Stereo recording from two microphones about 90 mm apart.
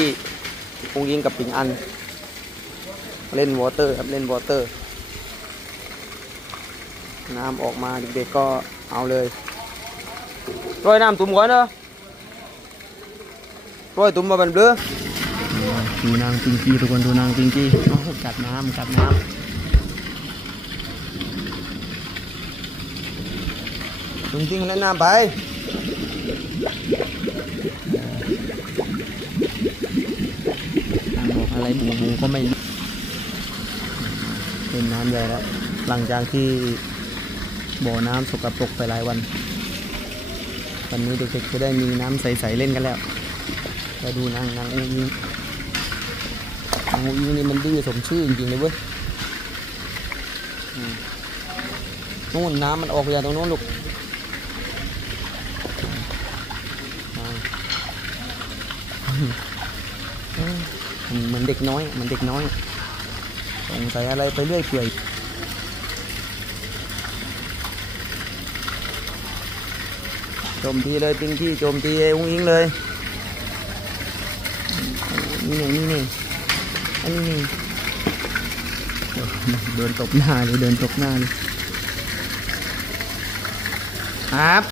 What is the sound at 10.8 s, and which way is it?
Speech, 10° right (ahead or behind).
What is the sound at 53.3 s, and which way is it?
Speech, 40° right (ahead or behind).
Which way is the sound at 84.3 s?
15° right (ahead or behind).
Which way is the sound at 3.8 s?
25° right (ahead or behind).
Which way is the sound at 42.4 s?
5° right (ahead or behind).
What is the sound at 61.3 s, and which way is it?
Speech, 35° right (ahead or behind).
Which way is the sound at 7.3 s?
30° right (ahead or behind).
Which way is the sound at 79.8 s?
25° right (ahead or behind).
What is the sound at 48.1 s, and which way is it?
Speech, 45° right (ahead or behind).